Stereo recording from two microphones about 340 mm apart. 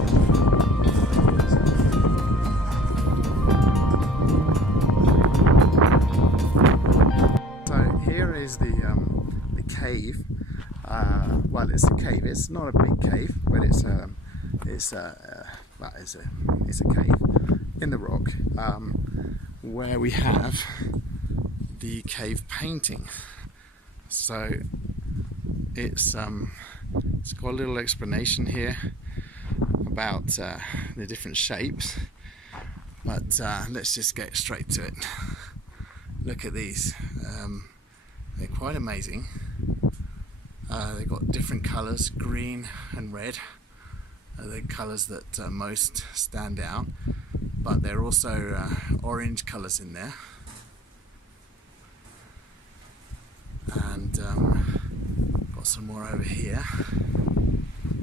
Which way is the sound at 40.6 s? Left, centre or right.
Centre.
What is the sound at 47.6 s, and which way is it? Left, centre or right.
Speech, centre.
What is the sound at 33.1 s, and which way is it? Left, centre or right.
Speech, centre.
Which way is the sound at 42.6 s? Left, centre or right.
Centre.